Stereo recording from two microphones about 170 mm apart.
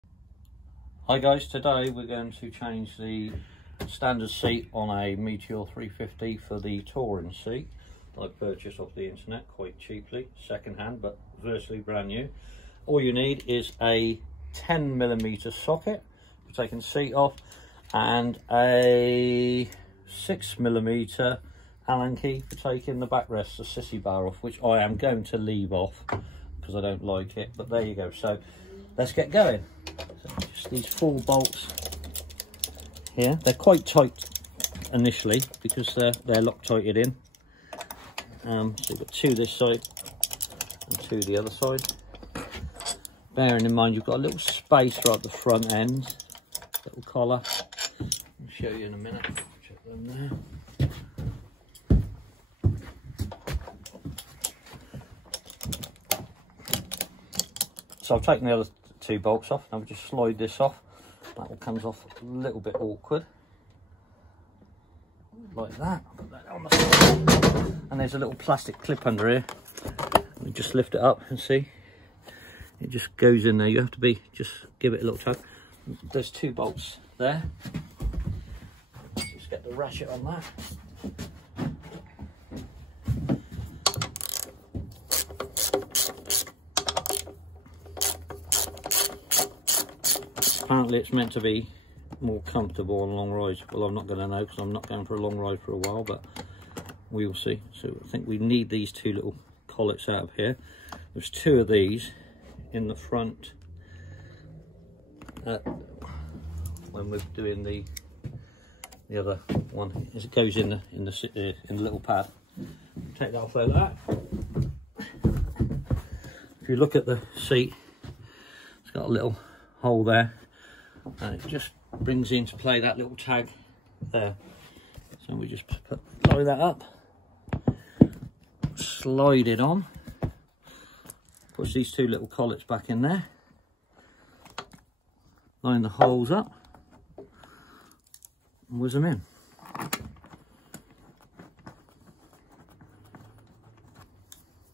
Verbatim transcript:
Hi guys, today we're going to change the standard seat on a Meteor three fifty for the touring seat I purchased off the internet quite cheaply, second hand but virtually brand new. All you need is a ten millimeter socket for taking the seat off and a six millimeter Allen key for taking the backrest, the sissy bar off, which I am going to leave off because I don't like it, but there you go. So let's get going. So just these four bolts here, they're quite tight initially because they're they're Loctited in. Um, so you've got two this side and two the other side. Bearing in mind you've got a little space right at the front end, little collar. I'll show you in a minute. Check them there. So I've taken the other two bolts off. Now we just slide this off. That all comes off a little bit awkward, like that. Put that on the side. And there's a little plastic clip under here. We just lift it up and see. It just goes in there. You have to be just give it a little tug. There's two bolts there. Just get the ratchet on that. Apparently it's meant to be more comfortable on long rides. Well, I'm not going to know because I'm not going for a long ride for a while, but we will see. So I think we need these two little collets out of here. There's two of these in the front uh, when we're doing the the other one. As it goes in the in the uh, in the little pad. Take that off like that. If you look at the seat, it's got a little hole there. And it just brings into play that little tag there. So we just put, line that up, slide it on, push these two little collets back in there, line the holes up, and whiz them in.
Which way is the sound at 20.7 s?
25° left (ahead or behind).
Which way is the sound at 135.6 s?
20° left (ahead or behind).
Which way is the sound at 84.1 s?
15° right (ahead or behind).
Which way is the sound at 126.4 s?
15° left (ahead or behind).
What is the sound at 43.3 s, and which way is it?
Speech, 25° left (ahead or behind).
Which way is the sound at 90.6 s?
30° left (ahead or behind).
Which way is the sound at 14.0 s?
20° left (ahead or behind).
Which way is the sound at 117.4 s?
Centre (ahead or behind).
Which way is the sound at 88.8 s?
5° left (ahead or behind).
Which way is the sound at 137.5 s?
20° left (ahead or behind).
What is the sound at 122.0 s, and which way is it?
Speech, 35° left (ahead or behind).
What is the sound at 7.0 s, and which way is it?
Speech, 30° left (ahead or behind).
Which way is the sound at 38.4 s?
45° left (ahead or behind).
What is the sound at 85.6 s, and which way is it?
Ratchet, 20° left (ahead or behind).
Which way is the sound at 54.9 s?
Centre (ahead or behind).